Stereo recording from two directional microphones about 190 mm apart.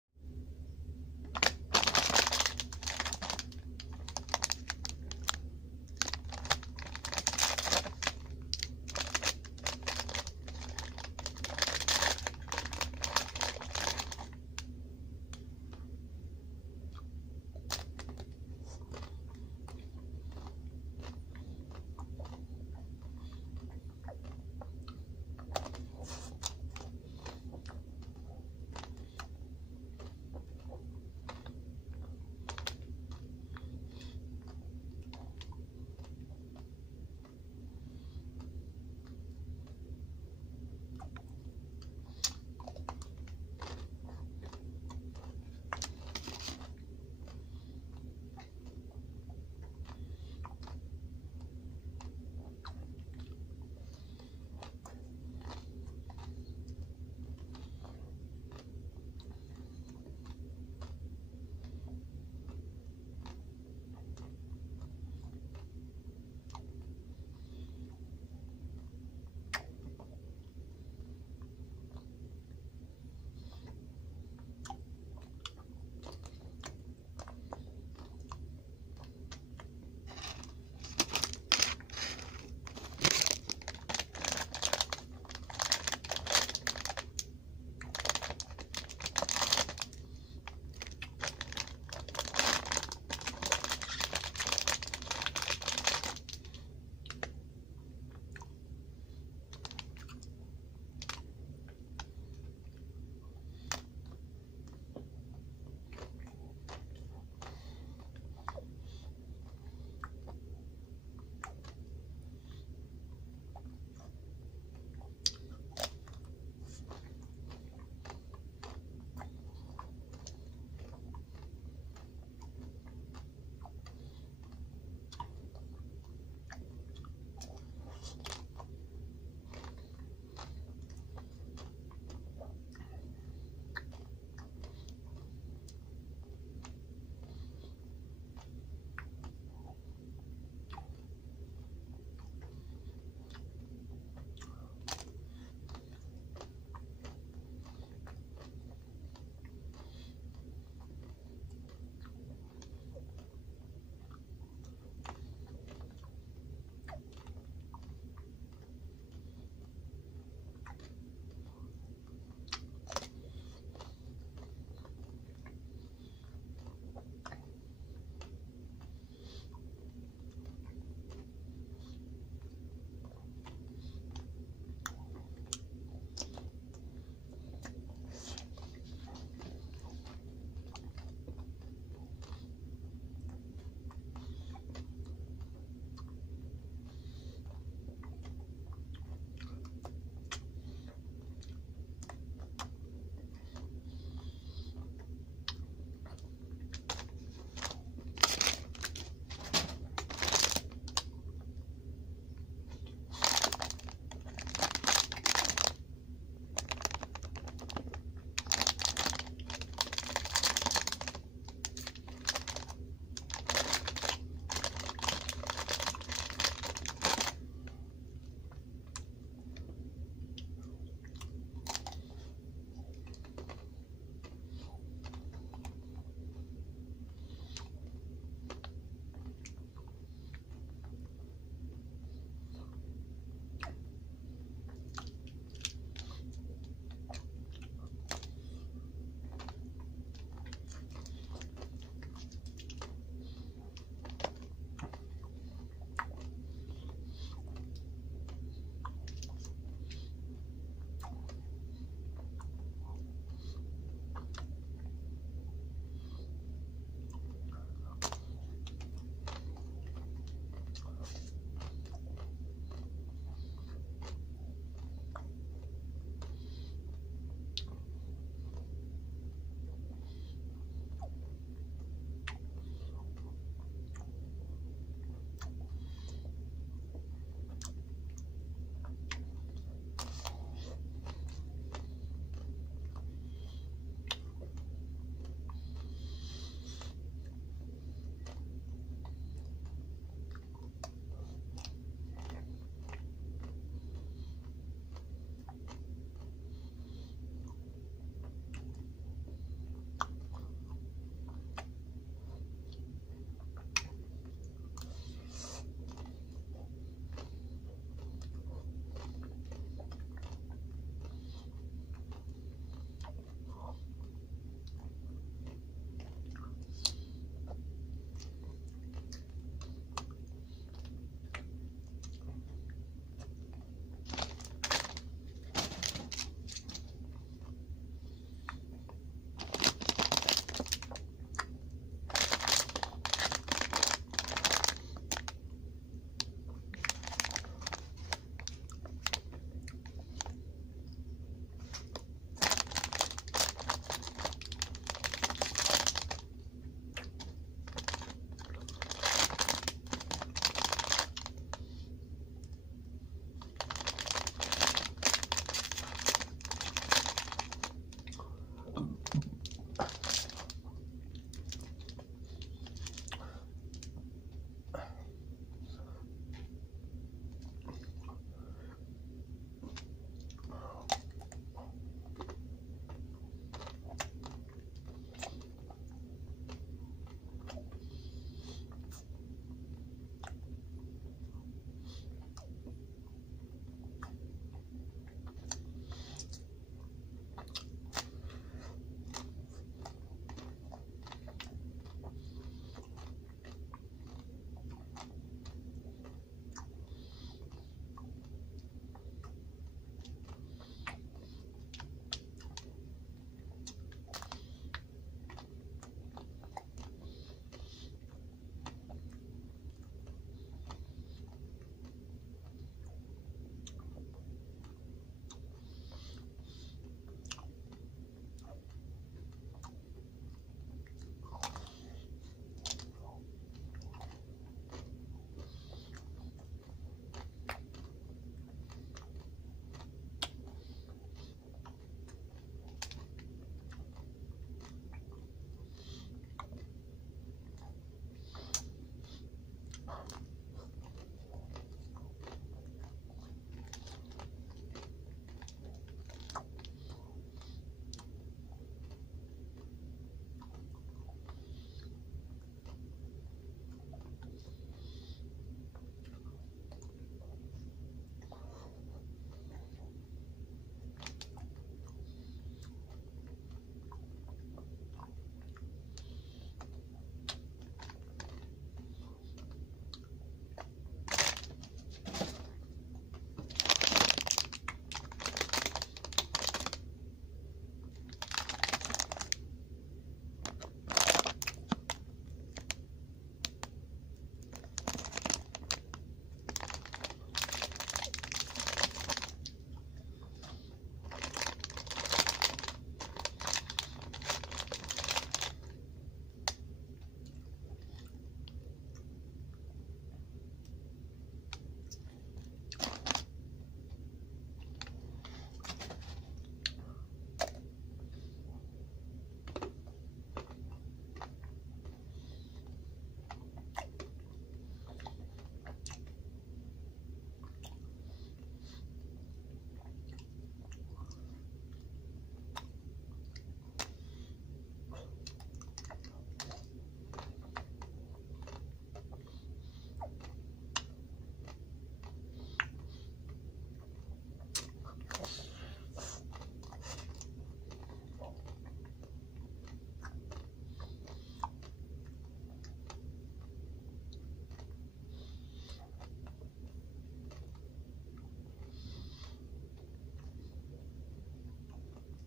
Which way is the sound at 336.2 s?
Centre (ahead or behind).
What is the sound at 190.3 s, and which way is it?
Vehicle, centre (ahead or behind).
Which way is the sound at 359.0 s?
20° left (ahead or behind).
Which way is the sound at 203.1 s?
Centre (ahead or behind).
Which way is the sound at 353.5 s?
5° right (ahead or behind).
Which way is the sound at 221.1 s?
Centre (ahead or behind).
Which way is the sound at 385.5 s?
5° right (ahead or behind).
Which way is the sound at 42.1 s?
5° right (ahead or behind).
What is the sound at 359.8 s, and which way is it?
Crushing, centre (ahead or behind).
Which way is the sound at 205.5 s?
25° right (ahead or behind).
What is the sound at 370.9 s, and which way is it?
Typing, 5° right (ahead or behind).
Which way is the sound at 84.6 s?
5° right (ahead or behind).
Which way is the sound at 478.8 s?
15° right (ahead or behind).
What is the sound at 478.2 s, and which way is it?
Computer keyboard, 5° right (ahead or behind).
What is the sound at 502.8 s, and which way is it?
Crunch, 20° right (ahead or behind).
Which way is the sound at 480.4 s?
25° right (ahead or behind).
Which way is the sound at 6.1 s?
Centre (ahead or behind).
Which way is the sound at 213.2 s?
5° right (ahead or behind).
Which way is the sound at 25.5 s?
5° right (ahead or behind).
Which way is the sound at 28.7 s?
Centre (ahead or behind).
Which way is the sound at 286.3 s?
5° right (ahead or behind).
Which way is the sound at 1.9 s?
5° left (ahead or behind).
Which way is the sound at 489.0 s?
Centre (ahead or behind).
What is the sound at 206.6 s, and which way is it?
Typing, 25° right (ahead or behind).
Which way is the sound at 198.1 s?
45° right (ahead or behind).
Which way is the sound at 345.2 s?
5° right (ahead or behind).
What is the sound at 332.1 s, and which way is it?
Crumpling, 5° right (ahead or behind).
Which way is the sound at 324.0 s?
25° left (ahead or behind).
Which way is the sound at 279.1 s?
5° right (ahead or behind).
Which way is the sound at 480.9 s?
5° right (ahead or behind).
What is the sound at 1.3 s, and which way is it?
Computer keyboard, 20° left (ahead or behind).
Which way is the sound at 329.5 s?
25° right (ahead or behind).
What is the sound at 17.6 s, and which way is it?
Typing, 5° right (ahead or behind).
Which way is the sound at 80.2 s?
45° right (ahead or behind).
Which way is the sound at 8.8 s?
Centre (ahead or behind).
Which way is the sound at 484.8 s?
25° right (ahead or behind).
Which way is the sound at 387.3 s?
5° right (ahead or behind).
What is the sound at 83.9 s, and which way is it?
Computer keyboard, 5° left (ahead or behind).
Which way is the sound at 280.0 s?
5° right (ahead or behind).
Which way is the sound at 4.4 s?
5° left (ahead or behind).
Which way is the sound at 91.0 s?
Centre (ahead or behind).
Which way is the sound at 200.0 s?
5° right (ahead or behind).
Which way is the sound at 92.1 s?
Centre (ahead or behind).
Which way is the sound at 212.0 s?
5° right (ahead or behind).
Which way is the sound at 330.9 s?
5° right (ahead or behind).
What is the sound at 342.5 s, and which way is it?
Crumpling, 5° right (ahead or behind).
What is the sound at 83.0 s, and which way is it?
Crumpling, 55° right (ahead or behind).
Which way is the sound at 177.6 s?
Centre (ahead or behind).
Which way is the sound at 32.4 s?
5° left (ahead or behind).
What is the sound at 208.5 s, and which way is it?
Computer keyboard, centre (ahead or behind).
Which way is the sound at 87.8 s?
Centre (ahead or behind).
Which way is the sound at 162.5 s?
Centre (ahead or behind).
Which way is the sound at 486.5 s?
Centre (ahead or behind).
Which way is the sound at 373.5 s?
5° right (ahead or behind).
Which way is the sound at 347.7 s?
Centre (ahead or behind).